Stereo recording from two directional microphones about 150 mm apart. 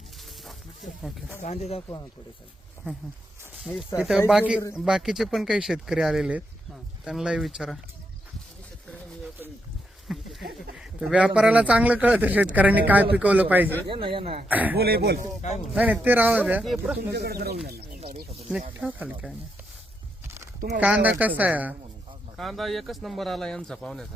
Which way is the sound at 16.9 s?
90° right.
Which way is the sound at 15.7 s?
10° right (ahead or behind).